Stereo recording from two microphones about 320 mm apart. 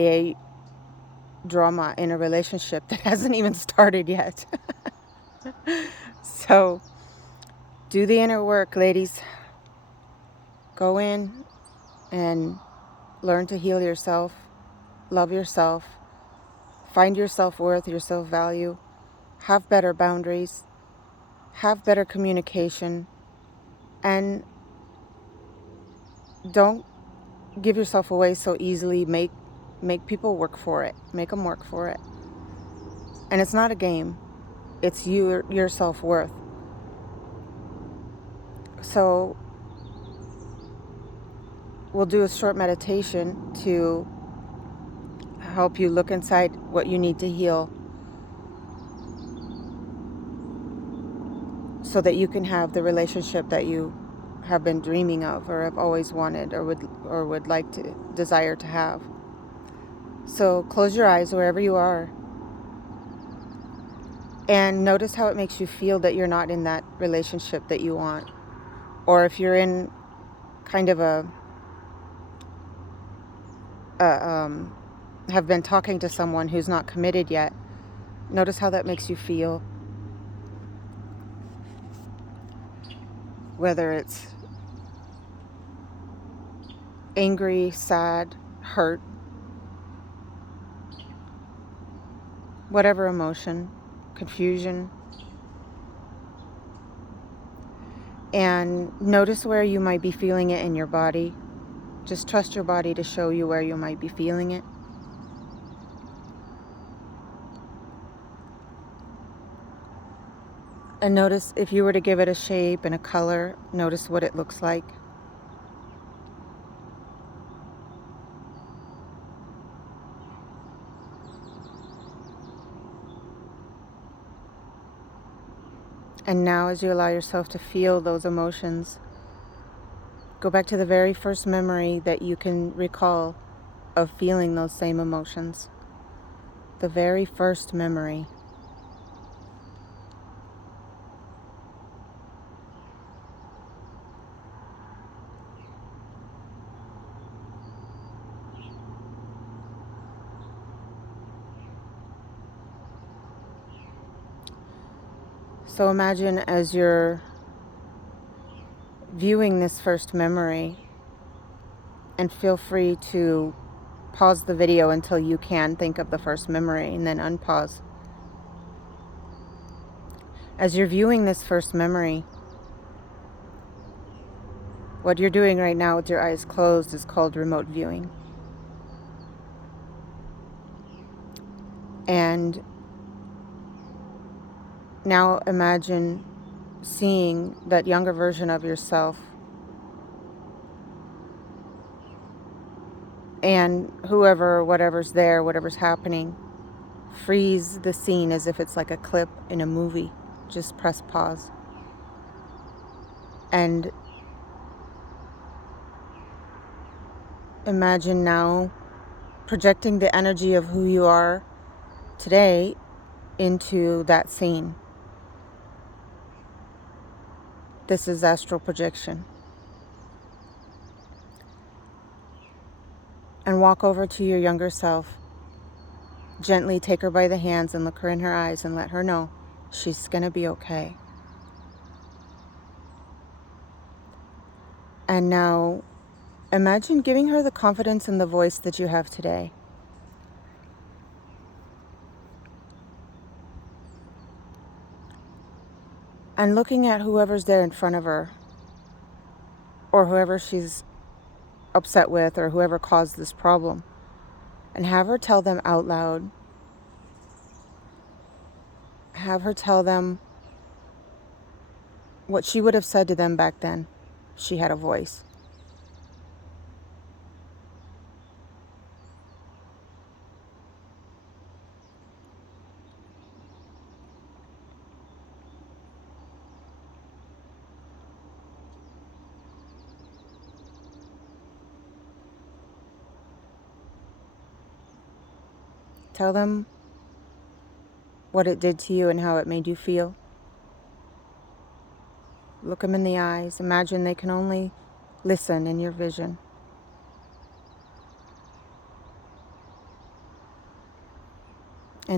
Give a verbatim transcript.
a drama in a relationship that hasn't even started yet. So do the inner work, ladies. Go in and learn to heal yourself, love yourself, find your self-worth, your self-value, have better boundaries, have better communication, and don't give yourself away so easily. Make make people work for it. Make them work for it. And it's not a game. It's your, your self-worth. So we'll do a short meditation to help you look inside what you need to heal so that you can have the relationship that you have been dreaming of or have always wanted or would or would like to desire to have. So close your eyes wherever you are and notice how it makes you feel that you're not in that relationship that you want. Or if you're in kind of a, a um, have been talking to someone who's not committed yet, notice how that makes you feel. Whether it's angry, sad, hurt, whatever emotion, confusion. And notice where you might be feeling it in your body. Just trust your body to show you where you might be feeling it. And notice if you were to give it a shape and a color, notice what it looks like. And now as you allow yourself to feel those emotions, go back to the very first memory that you can recall of feeling those same emotions. The very first memory. So imagine as you're viewing this first memory, And feel free to pause the video until you can think of the first memory, and then unpause. As you're viewing this first memory, what you're doing right now with your eyes closed is called remote viewing. And now imagine seeing that younger version of yourself, and whoever, whatever's there, whatever's happening, freeze the scene as if it's like a clip in a movie. Just press pause. And imagine now projecting the energy of who you are today into that scene. This is astral projection. And walk over to your younger self. Gently take her by the hands and look her in her eyes and let her know she's gonna be okay. And now imagine giving her the confidence and the voice that you have today. And looking at whoever's there in front of her, or whoever she's upset with, or whoever caused this problem, and have her tell them out loud. Have her tell them what she would have said to them back then if she had a voice. Tell them what it did to you and how it made you feel. Look them in the eyes. Imagine they can only listen in your vision.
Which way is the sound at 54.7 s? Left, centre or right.
Left.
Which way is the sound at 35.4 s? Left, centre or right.
Centre.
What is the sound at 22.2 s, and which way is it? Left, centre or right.
A woman's voice, left.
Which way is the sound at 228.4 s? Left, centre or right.
Centre.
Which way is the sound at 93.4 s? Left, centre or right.
Centre.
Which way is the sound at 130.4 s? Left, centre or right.
Centre.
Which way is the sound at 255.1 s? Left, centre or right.
Centre.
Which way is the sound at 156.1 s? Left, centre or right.
Centre.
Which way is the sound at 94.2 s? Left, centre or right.
Left.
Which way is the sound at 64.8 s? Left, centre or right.
Centre.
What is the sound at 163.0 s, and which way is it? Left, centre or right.
Speech, centre.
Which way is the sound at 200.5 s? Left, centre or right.
Centre.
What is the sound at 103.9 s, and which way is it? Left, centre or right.
Speech, left.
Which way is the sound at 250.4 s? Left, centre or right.
Centre.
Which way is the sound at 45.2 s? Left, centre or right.
Centre.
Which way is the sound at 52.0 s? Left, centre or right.
Centre.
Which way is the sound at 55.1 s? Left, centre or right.
Centre.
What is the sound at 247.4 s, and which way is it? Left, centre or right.
Speech, centre.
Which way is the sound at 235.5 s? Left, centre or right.
Centre.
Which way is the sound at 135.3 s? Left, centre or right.
Centre.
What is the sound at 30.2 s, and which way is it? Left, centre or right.
Speech, centre.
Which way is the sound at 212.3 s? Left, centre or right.
Centre.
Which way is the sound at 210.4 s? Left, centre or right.
Left.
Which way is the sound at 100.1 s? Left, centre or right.
Centre.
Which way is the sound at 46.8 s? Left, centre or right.
Left.